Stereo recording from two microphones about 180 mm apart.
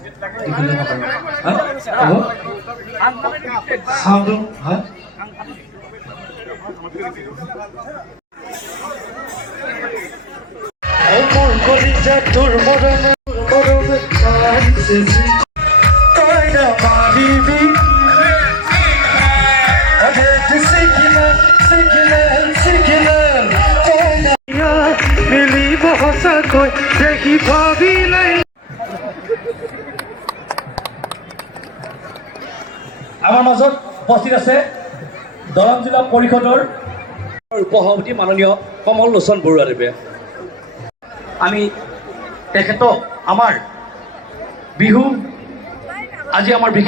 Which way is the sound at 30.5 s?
15° right (ahead or behind).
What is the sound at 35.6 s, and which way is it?
A man's voice, 25° left (ahead or behind).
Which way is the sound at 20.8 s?
20° left (ahead or behind).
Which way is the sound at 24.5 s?
5° left (ahead or behind).